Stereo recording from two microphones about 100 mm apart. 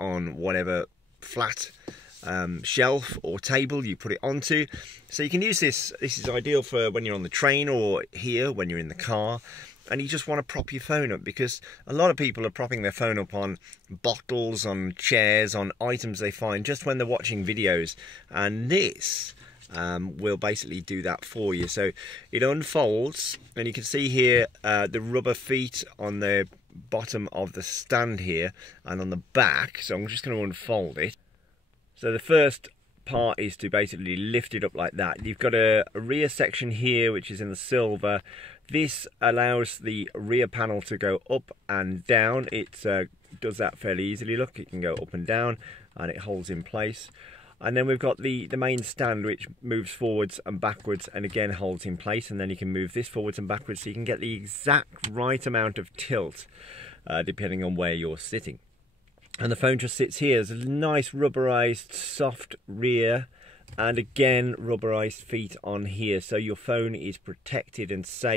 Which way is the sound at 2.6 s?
50° right (ahead or behind).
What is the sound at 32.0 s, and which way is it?
Speech, 60° right (ahead or behind).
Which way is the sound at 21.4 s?
60° right (ahead or behind).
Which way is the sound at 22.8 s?
55° right (ahead or behind).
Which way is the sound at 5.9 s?
55° right (ahead or behind).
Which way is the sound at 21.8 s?
50° right (ahead or behind).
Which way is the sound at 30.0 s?
45° right (ahead or behind).